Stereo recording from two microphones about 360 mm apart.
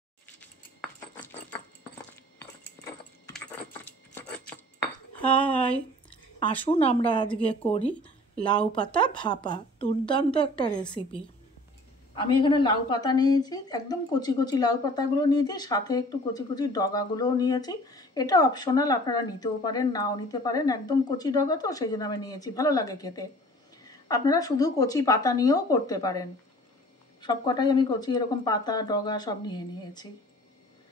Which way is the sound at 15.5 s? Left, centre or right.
Centre.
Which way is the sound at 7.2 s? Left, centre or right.
Centre.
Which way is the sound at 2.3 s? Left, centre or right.
Centre.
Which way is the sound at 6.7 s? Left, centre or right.
Centre.